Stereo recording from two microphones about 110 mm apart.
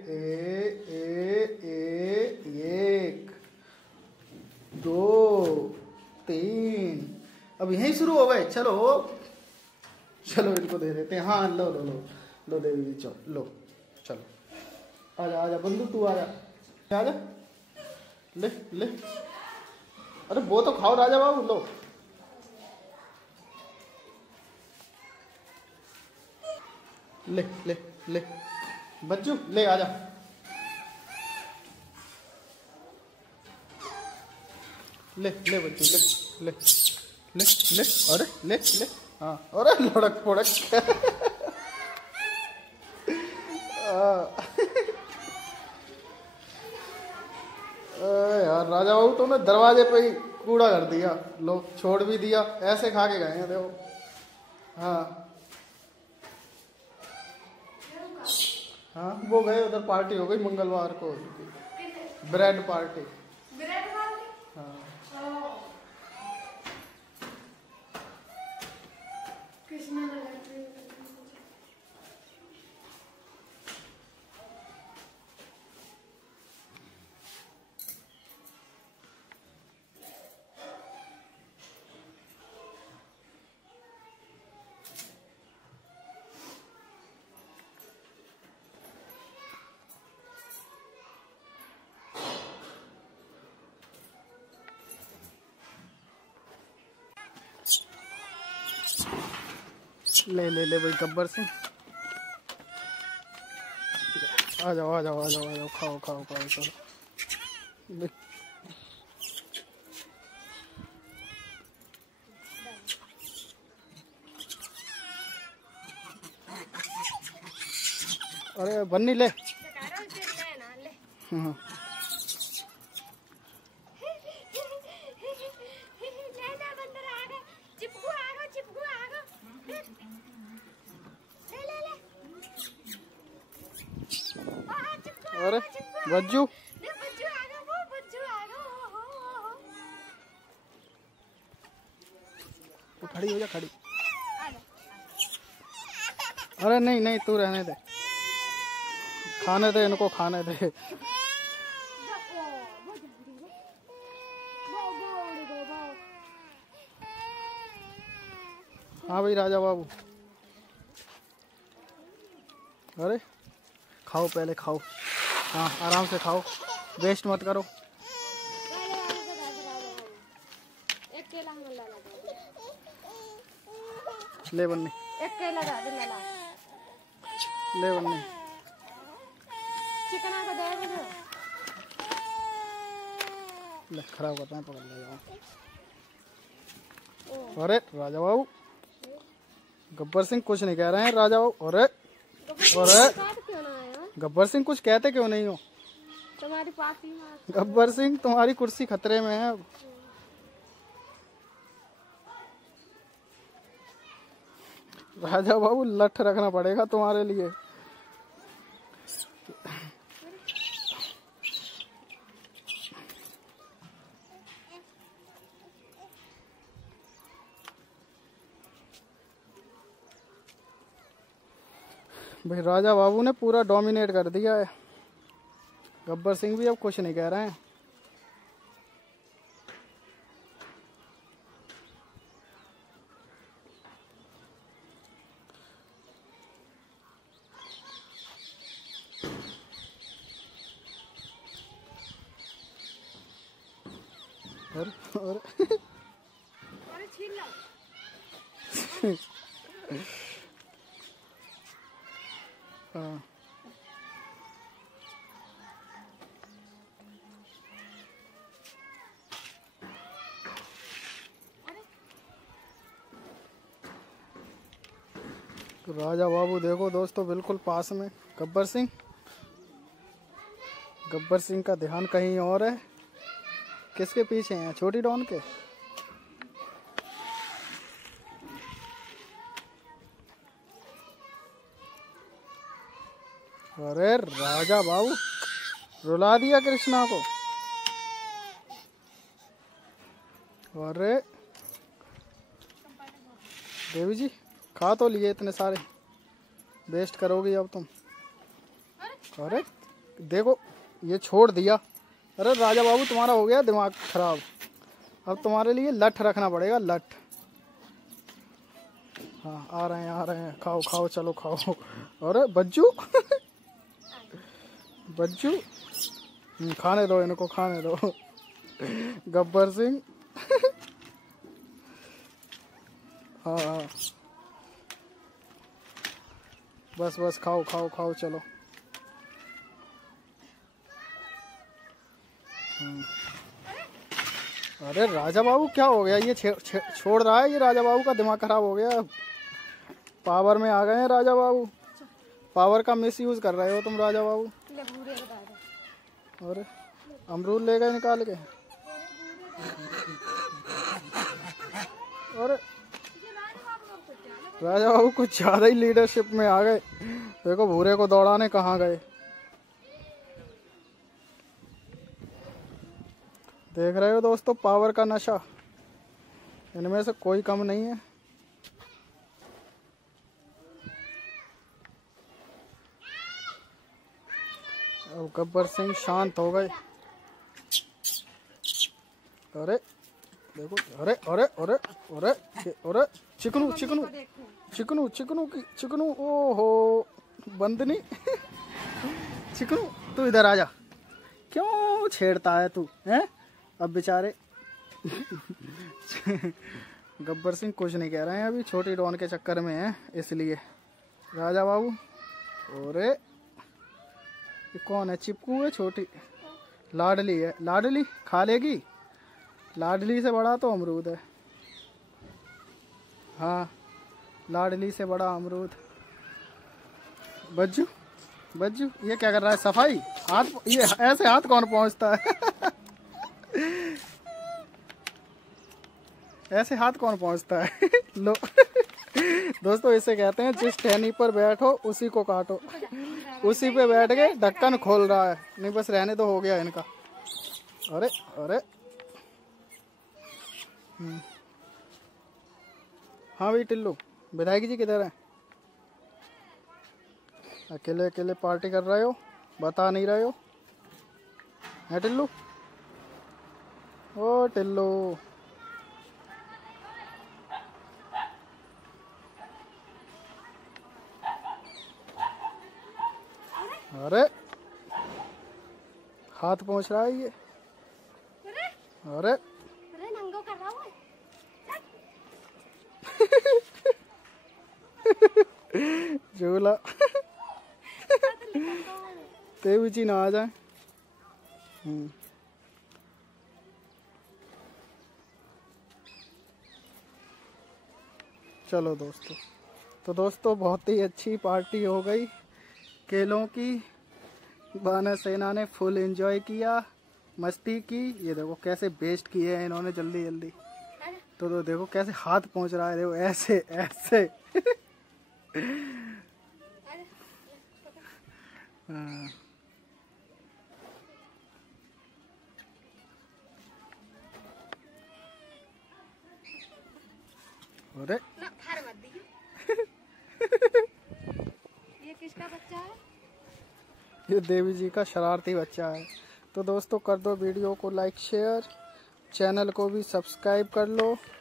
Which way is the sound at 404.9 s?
5° left (ahead or behind).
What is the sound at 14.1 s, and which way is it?
Speech, 5° left (ahead or behind).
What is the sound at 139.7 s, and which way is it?
Baby cry, 25° left (ahead or behind).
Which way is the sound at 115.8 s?
Centre (ahead or behind).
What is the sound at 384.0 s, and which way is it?
Speech, 25° left (ahead or behind).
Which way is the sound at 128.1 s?
Centre (ahead or behind).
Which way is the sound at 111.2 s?
10° right (ahead or behind).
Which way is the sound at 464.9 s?
45° right (ahead or behind).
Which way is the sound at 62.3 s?
5° left (ahead or behind).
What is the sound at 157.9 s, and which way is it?
Baby cry, 25° right (ahead or behind).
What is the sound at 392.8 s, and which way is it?
Speech, 15° left (ahead or behind).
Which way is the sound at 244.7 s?
Centre (ahead or behind).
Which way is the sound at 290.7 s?
10° left (ahead or behind).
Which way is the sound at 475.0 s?
15° left (ahead or behind).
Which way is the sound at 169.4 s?
60° left (ahead or behind).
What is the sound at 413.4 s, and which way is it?
Speech, 15° left (ahead or behind).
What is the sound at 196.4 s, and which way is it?
Speech, 50° left (ahead or behind).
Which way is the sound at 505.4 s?
15° left (ahead or behind).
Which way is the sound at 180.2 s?
20° left (ahead or behind).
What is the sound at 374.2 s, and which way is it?
Children playing, 50° left (ahead or behind).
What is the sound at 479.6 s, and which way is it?
Speech, 15° left (ahead or behind).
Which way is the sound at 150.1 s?
15° left (ahead or behind).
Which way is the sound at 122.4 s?
30° left (ahead or behind).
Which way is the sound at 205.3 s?
10° left (ahead or behind).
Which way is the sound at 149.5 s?
15° left (ahead or behind).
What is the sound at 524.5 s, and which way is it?
Speech, 15° left (ahead or behind).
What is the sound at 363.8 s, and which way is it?
Speech, 15° left (ahead or behind).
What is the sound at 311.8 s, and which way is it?
Speech, 15° left (ahead or behind).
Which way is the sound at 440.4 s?
15° left (ahead or behind).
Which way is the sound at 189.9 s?
10° left (ahead or behind).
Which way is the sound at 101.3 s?
25° left (ahead or behind).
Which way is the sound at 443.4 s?
5° left (ahead or behind).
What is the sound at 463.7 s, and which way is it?
Speech, 10° left (ahead or behind).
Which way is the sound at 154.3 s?
20° right (ahead or behind).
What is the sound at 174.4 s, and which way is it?
Bleat, centre (ahead or behind).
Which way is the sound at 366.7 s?
15° left (ahead or behind).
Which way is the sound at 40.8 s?
15° left (ahead or behind).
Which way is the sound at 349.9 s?
30° right (ahead or behind).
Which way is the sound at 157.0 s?
15° right (ahead or behind).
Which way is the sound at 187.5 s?
10° left (ahead or behind).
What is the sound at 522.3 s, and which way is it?
Speech, 15° left (ahead or behind).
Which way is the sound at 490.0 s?
15° left (ahead or behind).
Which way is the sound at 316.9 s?
10° left (ahead or behind).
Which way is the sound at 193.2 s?
50° left (ahead or behind).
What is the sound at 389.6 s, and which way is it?
Speech, 5° left (ahead or behind).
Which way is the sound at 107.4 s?
15° right (ahead or behind).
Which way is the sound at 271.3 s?
15° left (ahead or behind).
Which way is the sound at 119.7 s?
Centre (ahead or behind).